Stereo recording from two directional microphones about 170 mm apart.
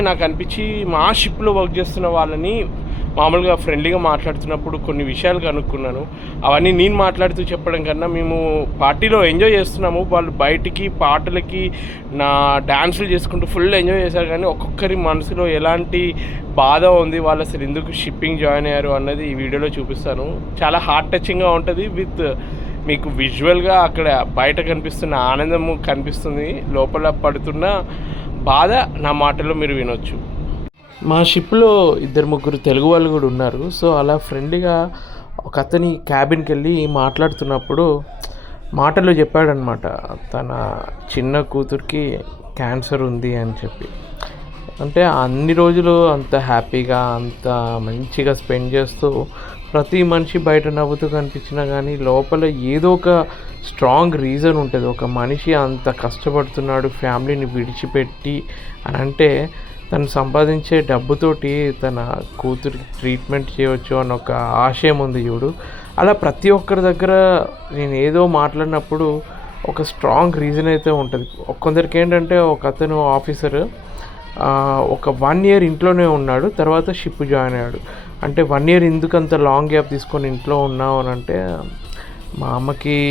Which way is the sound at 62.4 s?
10° left (ahead or behind).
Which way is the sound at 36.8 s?
30° left (ahead or behind).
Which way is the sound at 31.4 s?
25° left (ahead or behind).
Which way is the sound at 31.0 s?
35° left (ahead or behind).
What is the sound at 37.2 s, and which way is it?
Speech, 10° left (ahead or behind).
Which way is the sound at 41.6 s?
10° left (ahead or behind).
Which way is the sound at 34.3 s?
15° left (ahead or behind).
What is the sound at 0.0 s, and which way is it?
Speech, 10° right (ahead or behind).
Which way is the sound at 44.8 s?
5° left (ahead or behind).